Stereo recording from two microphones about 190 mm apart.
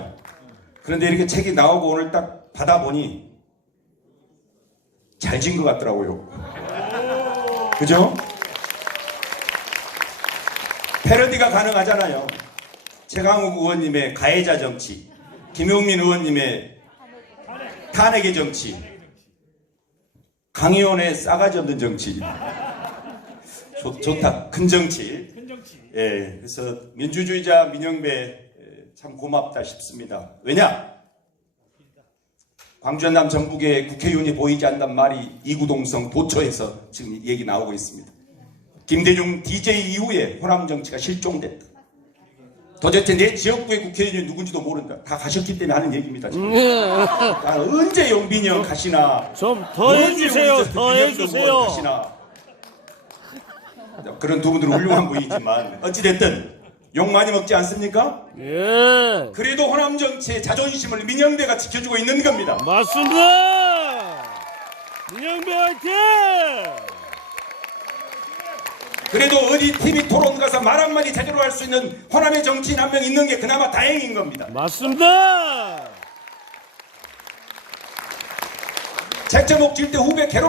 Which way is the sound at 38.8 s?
60° left (ahead or behind).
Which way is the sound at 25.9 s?
60° left (ahead or behind).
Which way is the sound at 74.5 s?
30° right (ahead or behind).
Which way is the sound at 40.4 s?
60° left (ahead or behind).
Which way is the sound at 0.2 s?
40° left (ahead or behind).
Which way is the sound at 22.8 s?
40° left (ahead or behind).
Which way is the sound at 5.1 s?
60° left (ahead or behind).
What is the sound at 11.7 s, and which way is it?
A man's voice, 45° left (ahead or behind).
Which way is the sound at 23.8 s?
60° left (ahead or behind).